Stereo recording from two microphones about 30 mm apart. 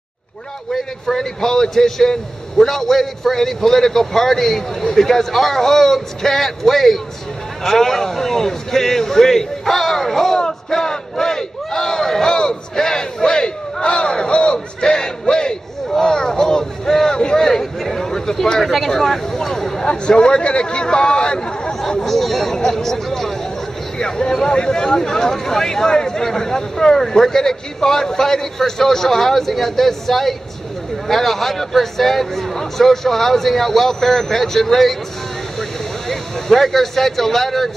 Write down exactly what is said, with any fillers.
We're not waiting for any politician. We're not waiting for any political party because our homes can't wait. So our homes can't wait. Our homes can't wait. Our homes can't wait. Our homes can't wait. Our homes can't wait. Where's the fire department? So we're going to keep on. We're going to keep on fighting for social housing at this site at one hundred percent social housing at welfare and pension rates. Gregor sent a letter to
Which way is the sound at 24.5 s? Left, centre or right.
Left.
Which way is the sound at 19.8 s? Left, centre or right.
Left.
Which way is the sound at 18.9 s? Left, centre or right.
Centre.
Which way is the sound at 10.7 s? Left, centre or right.
Centre.